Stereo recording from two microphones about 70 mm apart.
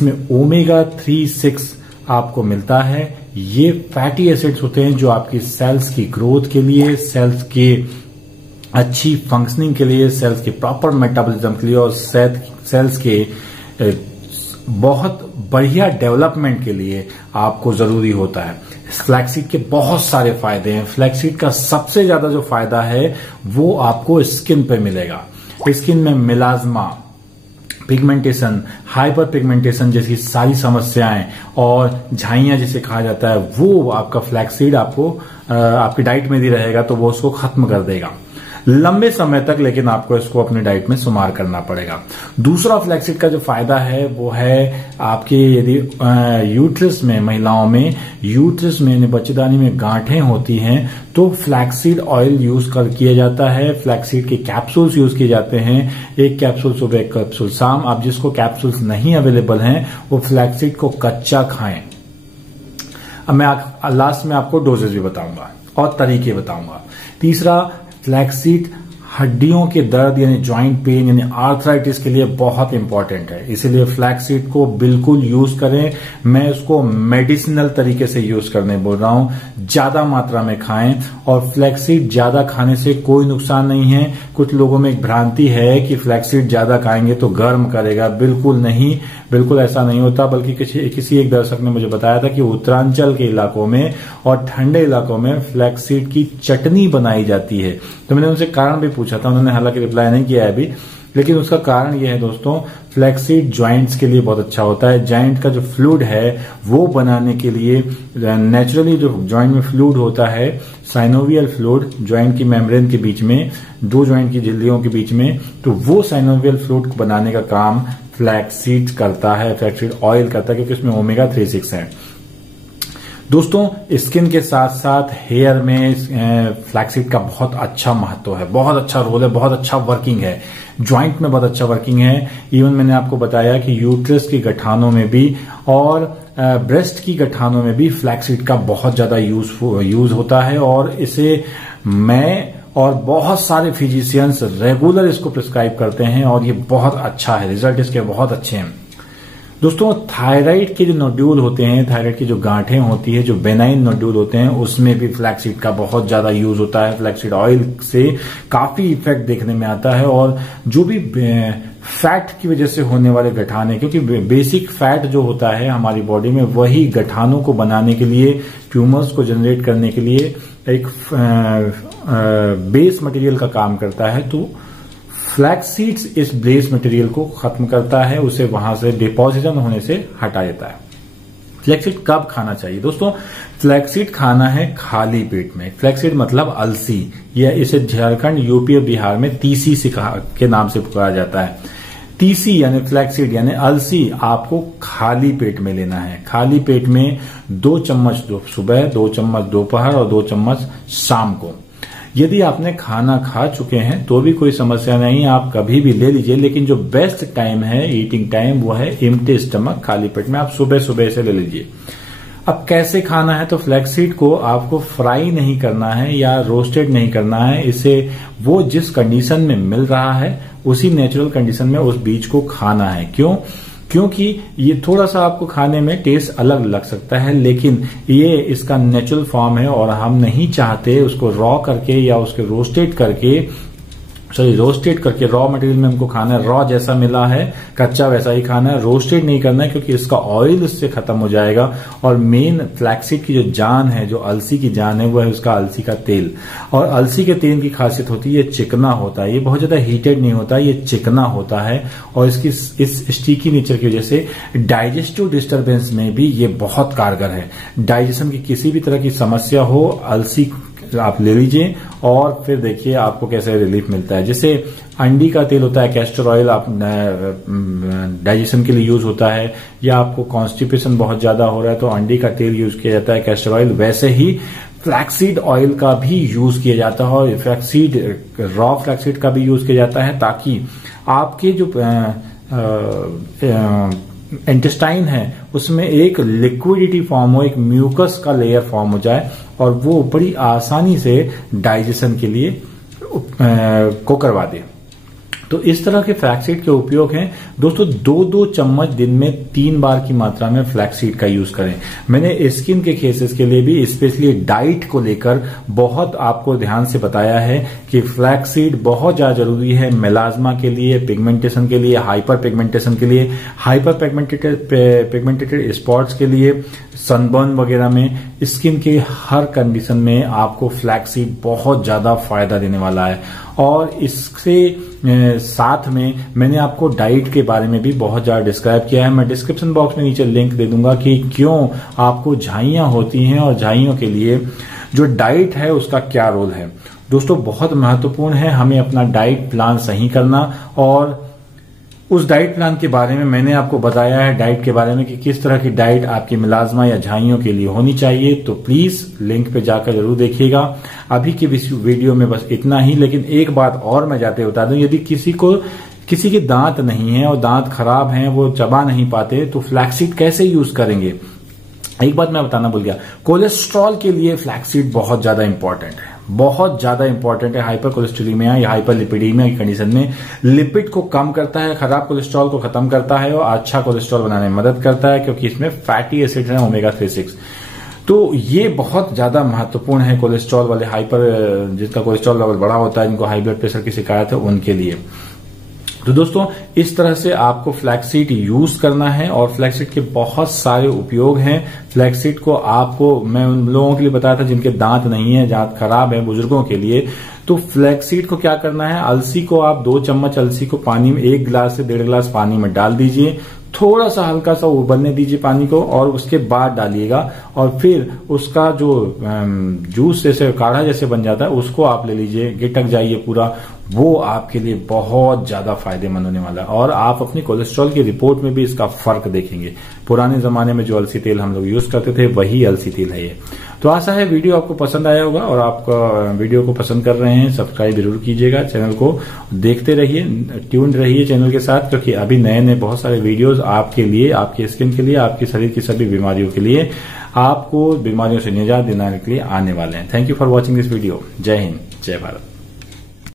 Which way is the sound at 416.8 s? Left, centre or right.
Left.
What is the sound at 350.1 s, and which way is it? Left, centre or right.
Speech, left.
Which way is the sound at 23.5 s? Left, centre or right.
Left.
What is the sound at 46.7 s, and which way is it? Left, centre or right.
Speech, left.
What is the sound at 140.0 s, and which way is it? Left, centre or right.
Speech, left.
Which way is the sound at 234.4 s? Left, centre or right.
Left.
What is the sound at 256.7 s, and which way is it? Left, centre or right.
Speech, left.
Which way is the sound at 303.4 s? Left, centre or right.
Left.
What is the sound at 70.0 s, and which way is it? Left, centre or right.
Speech, left.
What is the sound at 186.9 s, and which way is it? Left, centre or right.
A man's voice, left.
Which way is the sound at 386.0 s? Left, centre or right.
Left.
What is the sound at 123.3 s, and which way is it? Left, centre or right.
Speech, left.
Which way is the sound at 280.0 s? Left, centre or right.
Left.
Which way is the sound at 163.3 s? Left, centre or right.
Left.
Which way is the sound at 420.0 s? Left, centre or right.
Left.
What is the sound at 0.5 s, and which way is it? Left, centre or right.
A man's voice, left.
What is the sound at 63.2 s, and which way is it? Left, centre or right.
Speech, left.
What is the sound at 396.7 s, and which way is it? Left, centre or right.
Speech, left.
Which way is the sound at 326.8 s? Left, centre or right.
Left.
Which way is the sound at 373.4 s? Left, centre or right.
Left.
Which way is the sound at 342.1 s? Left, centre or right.
Left.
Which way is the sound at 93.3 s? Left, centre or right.
Left.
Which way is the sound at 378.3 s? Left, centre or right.
Left.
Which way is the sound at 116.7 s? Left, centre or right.
Left.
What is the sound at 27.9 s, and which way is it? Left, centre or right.
Speech, left.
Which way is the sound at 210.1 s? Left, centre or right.
Left.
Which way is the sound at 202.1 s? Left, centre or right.
Left.